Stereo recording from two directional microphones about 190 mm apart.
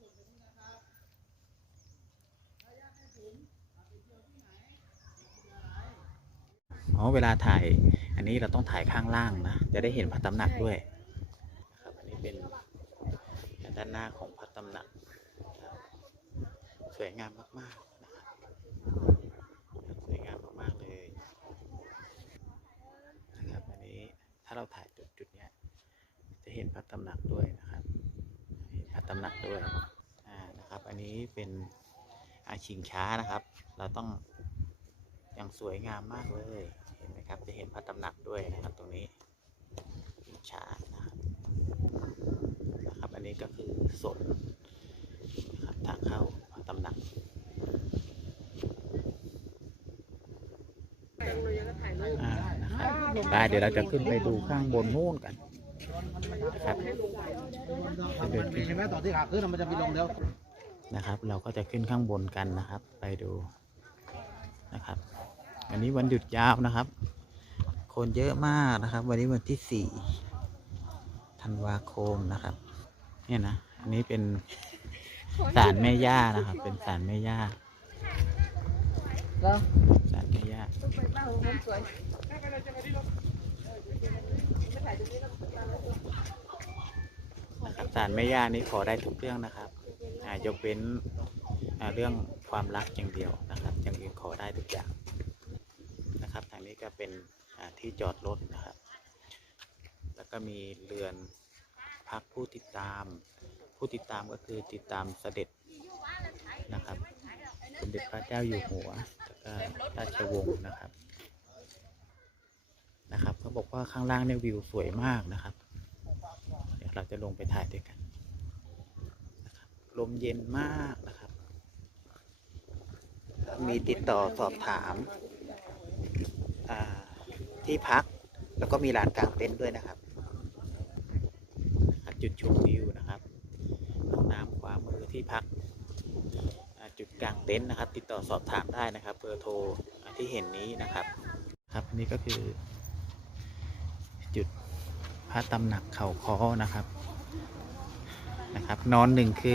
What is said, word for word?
ส่วนนี้นะครับถ้าญาติให้ผมไปเที่ยวที่ไหนอ๋อเวลาถ่ายอันนี้เราต้องถ่ายข้างล่างนะจะได้เห็นพระตำหนักด้วยครับอันนี้เป็นด้านหน้าของพระตำหนักสวยงามมากๆนะครับสวยงามมากๆเลยนะครับอันนี้ถ้าเราถ่ายจุดจุดเนี้ยจะเห็นพระตำหนักด้วยนะครับเห็นพระตำหนักด้วยอ่านะครับอันนี้เป็นอาชิงช้านะครับเราต้องยังสวยงามมากเลยเห็นไหมครับจะเห็นพระตำหนักด้วยนะครับตรงนี้ชิงช้านะครับนะครับอันนี้ก็คือโซนนะครับทางเข้าพระตำหนักอ่านะครับได้เดี๋ยวเราจะขึ้นไปดูข้างบนนู่นกันนะครับใช่ไหมตอนที่ขาขึ้นมันจะมีลงแล้วนะครับเราก็จะขึ้นข้างบนกันนะครับไปดูนะครับวันนี้วันหยุดยาวนะครับคนเยอะมากนะครับวันนี้วันที่สี่ธันวาคมนะครับเนี่ยนะอันนี้เป็นศาลแม่ย่านะครับเป็นศาลแม่ย่าศาลแม่ย่านะครับศาลแม่ย่านี้ขอได้ทุกเรื่องนะครับยกเว้นเรื่องความรักอย่างเดียวนะครับอย่างอื่นขอได้ทุกอย่างนะครับทางนี้ก็เป็นที่จอดรถนะครับแล้วก็มีเรือนพักผู้ติดตามผู้ติดตามก็คือติดตามเสด็จนะครับสมเด็จพระเจ้าอยู่หัวแล้วก็ราชวงศ์นะครับนะครับเขาบอกว่าข้างล่างเนี่ยวิวสวยมากนะครับเดี๋ยวเราจะลงไปถ่ายด้วยกันนะครับลมเย็นมากนะครับมีติดต่อสอบถามที่พักแล้วก็มีลานกลางเต็นท์ด้วยนะครับจุดชมวิวนะครับห้องน้ำขวามือที่พักจุดกลางเต็นท์นะครับติดต่อสอบถามได้นะครับเบอร์โทรที่เห็นนี้นะครับครับนี่ก็คือจุดพระตำหนักเขาค้อนะครับนะครับนอนหนึ่งคืน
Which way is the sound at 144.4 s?
Centre (ahead or behind).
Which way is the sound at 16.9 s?
Centre (ahead or behind).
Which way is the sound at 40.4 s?
Centre (ahead or behind).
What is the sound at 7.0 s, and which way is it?
Speech, centre (ahead or behind).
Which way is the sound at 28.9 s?
5° right (ahead or behind).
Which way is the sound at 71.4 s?
Centre (ahead or behind).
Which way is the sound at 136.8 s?
5° left (ahead or behind).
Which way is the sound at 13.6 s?
Centre (ahead or behind).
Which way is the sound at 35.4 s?
Centre (ahead or behind).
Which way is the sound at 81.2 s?
55° left (ahead or behind).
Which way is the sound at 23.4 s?
Centre (ahead or behind).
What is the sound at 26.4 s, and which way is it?
Speech, 5° right (ahead or behind).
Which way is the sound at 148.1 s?
Centre (ahead or behind).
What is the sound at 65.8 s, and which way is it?
Speech, centre (ahead or behind).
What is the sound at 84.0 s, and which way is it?
Speech, 40° left (ahead or behind).